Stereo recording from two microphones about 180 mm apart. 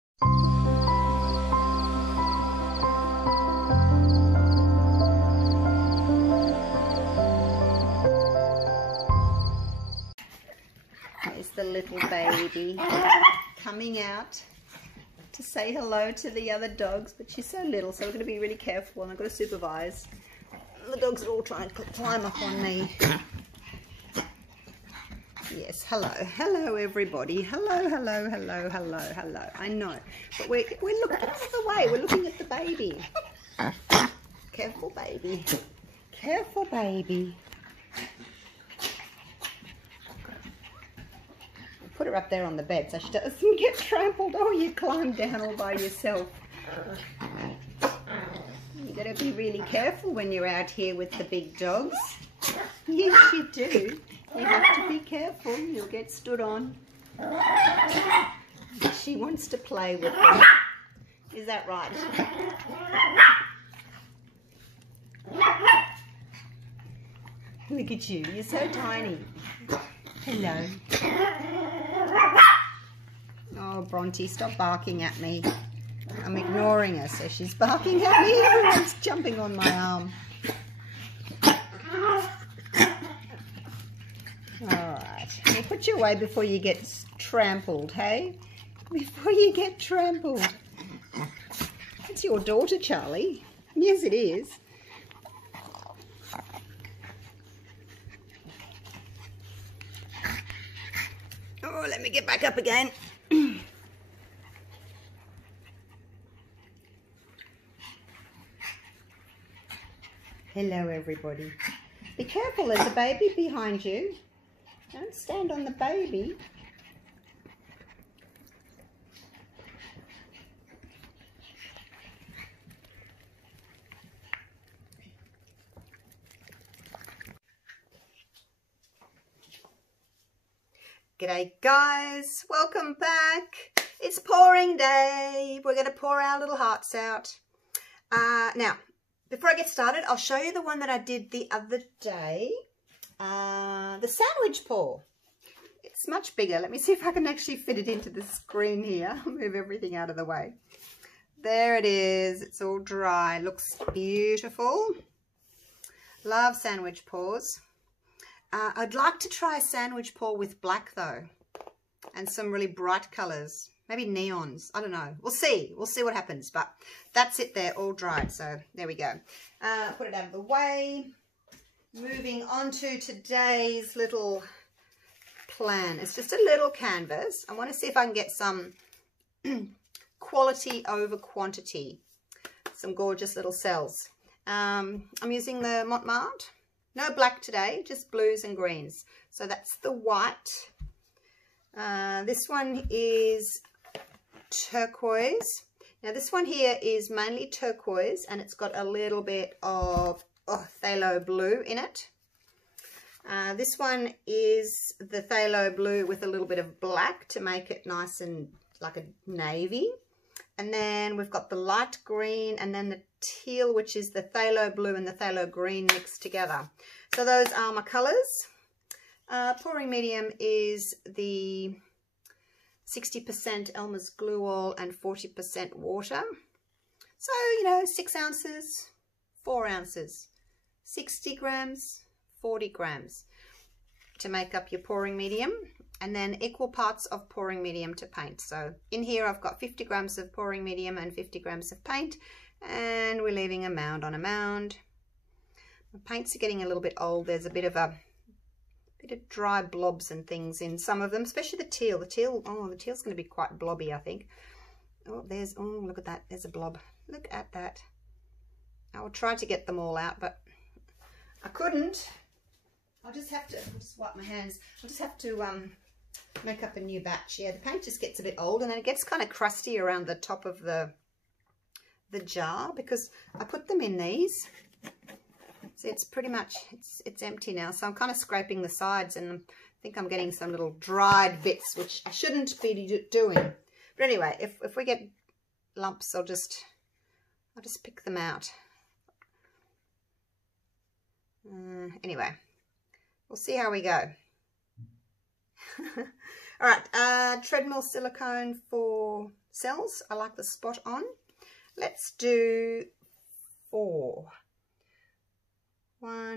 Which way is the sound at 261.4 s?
20° right (ahead or behind).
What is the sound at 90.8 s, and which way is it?
Dog, 50° right (ahead or behind).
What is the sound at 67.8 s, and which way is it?
Speech, 10° left (ahead or behind).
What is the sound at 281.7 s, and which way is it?
Speech, 30° left (ahead or behind).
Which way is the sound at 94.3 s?
5° left (ahead or behind).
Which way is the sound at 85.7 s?
10° left (ahead or behind).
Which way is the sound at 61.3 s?
10° left (ahead or behind).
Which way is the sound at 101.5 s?
5° right (ahead or behind).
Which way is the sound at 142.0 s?
30° right (ahead or behind).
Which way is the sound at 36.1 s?
5° left (ahead or behind).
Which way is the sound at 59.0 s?
15° left (ahead or behind).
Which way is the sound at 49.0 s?
5° left (ahead or behind).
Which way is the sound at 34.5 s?
15° left (ahead or behind).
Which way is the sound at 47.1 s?
20° right (ahead or behind).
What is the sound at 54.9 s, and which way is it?
Speech, 10° left (ahead or behind).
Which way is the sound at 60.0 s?
55° right (ahead or behind).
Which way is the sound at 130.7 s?
15° right (ahead or behind).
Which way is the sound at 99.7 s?
65° right (ahead or behind).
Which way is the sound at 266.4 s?
45° left (ahead or behind).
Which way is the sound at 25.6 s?
20° left (ahead or behind).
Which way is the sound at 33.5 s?
Centre (ahead or behind).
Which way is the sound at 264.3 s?
55° right (ahead or behind).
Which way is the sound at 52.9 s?
10° left (ahead or behind).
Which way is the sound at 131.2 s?
Centre (ahead or behind).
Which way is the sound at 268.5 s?
15° left (ahead or behind).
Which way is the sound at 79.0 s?
10° left (ahead or behind).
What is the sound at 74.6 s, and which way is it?
A woman's voice, 15° left (ahead or behind).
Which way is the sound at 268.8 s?
Centre (ahead or behind).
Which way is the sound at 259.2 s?
5° left (ahead or behind).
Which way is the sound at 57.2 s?
30° right (ahead or behind).